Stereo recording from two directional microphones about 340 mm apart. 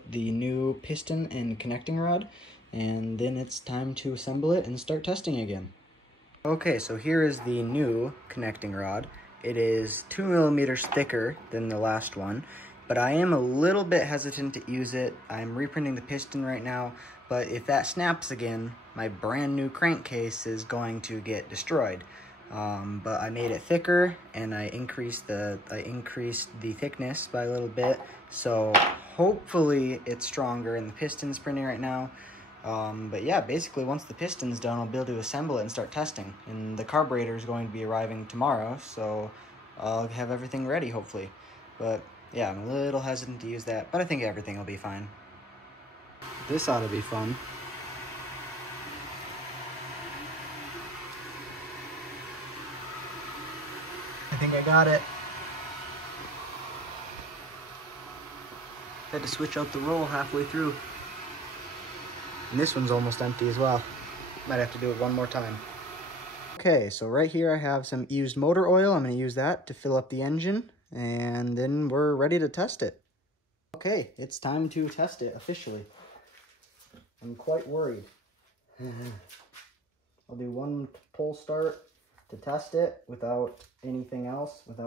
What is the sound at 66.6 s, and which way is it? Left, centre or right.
Speech, centre.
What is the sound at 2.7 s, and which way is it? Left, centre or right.
Speech, centre.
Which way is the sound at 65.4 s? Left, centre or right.
Centre.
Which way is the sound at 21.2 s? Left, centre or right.
Centre.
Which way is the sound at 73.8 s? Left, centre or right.
Centre.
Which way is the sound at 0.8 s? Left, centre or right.
Centre.